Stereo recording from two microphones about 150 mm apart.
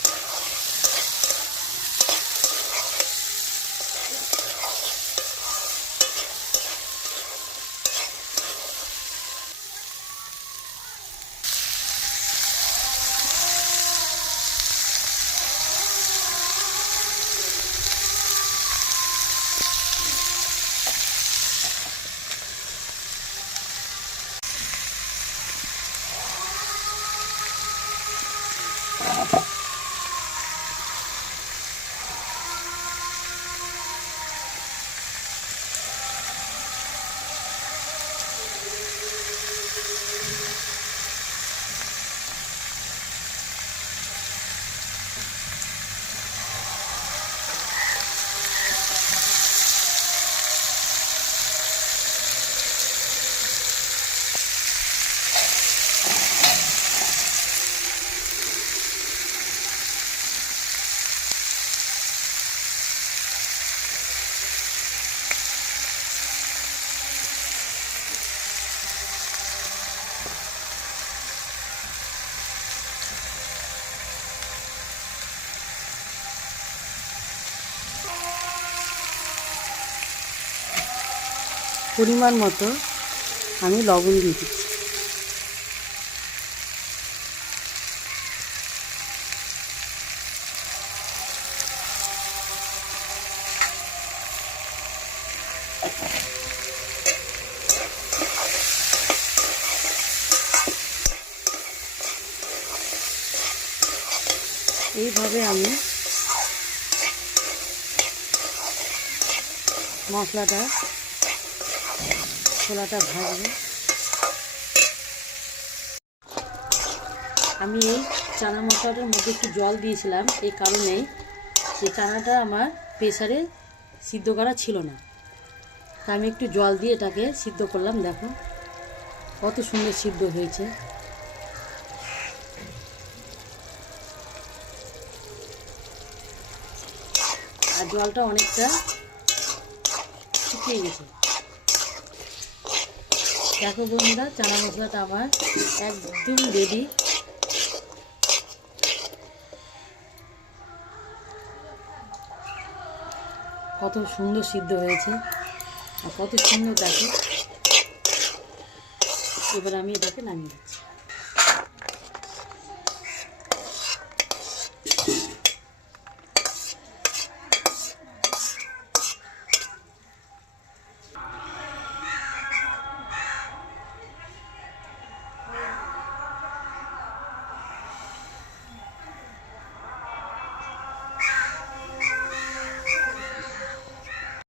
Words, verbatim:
পরিমাণ মতো আমি লবণ দিয়ে দিচ্ছি। এইভাবে আমি মশলাটা ছোলাটা ভাজবো। আমি এই চানা মশলাটার মধ্যে একটু জল দিয়েছিলাম এই কারণে যে চানাটা আমার প্রেসারে সিদ্ধ করা ছিল না, তা আমি একটু জল দিয়ে এটাকে সিদ্ধ করলাম। দেখো কত সুন্দর সিদ্ধ হয়েছে। আর জলটা অনেকটা শুকিয়ে গেছে। দেখো বন্ধুরা, চানা মশলাটা আমার একদম রেডি। কত সুন্দর সিদ্ধ হয়েছে আর কত সুন্দর দেখো। এবার আমি এটাকে নামিয়ে দিচ্ছি।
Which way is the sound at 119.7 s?
65° left (ahead or behind).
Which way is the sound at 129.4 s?
55° left (ahead or behind).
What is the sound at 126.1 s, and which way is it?
A woman's voice, 65° left (ahead or behind).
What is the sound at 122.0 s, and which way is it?
A woman's voice, 65° left (ahead or behind).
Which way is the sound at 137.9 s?
65° left (ahead or behind).